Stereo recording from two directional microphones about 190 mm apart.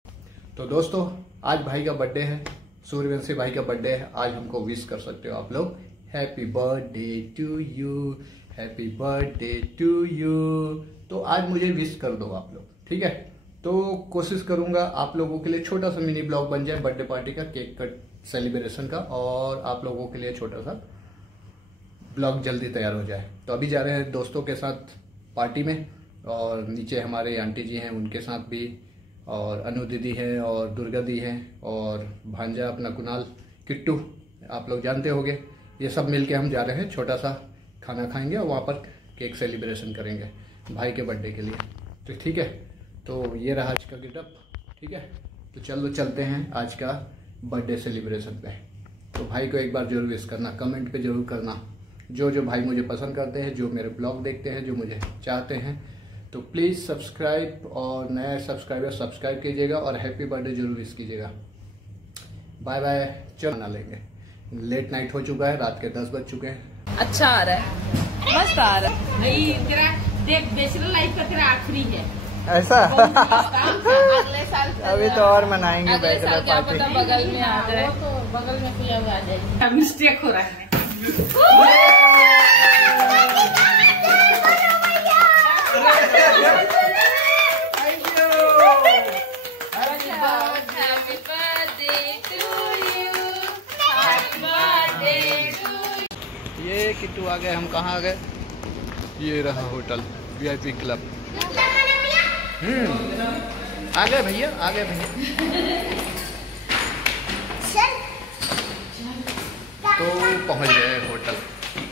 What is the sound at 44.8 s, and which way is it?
A man's voice, 30° right (ahead or behind).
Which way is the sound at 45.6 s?
15° right (ahead or behind).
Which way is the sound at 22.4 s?
20° right (ahead or behind).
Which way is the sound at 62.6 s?
20° right (ahead or behind).